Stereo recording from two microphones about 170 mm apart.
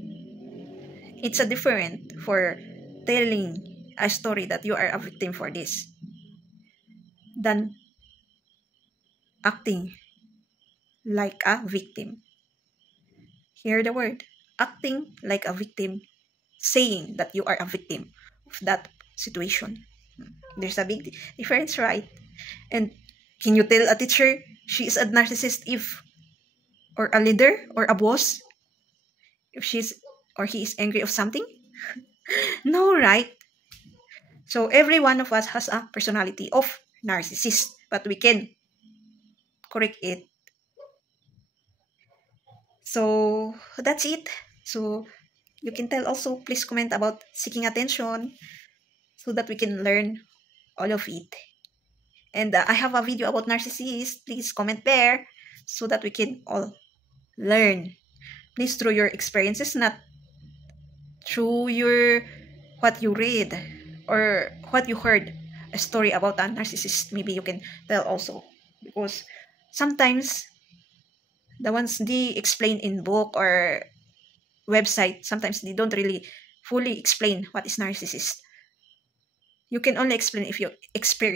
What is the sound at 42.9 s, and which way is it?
A woman's voice, 25° left (ahead or behind).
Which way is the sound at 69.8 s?
20° left (ahead or behind).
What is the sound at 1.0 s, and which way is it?
A woman's voice, 15° left (ahead or behind).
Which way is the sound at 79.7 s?
15° left (ahead or behind).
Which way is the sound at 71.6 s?
20° left (ahead or behind).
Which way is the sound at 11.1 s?
10° left (ahead or behind).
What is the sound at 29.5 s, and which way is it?
A woman's voice, 15° left (ahead or behind).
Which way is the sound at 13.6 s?
15° left (ahead or behind).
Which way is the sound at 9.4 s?
15° left (ahead or behind).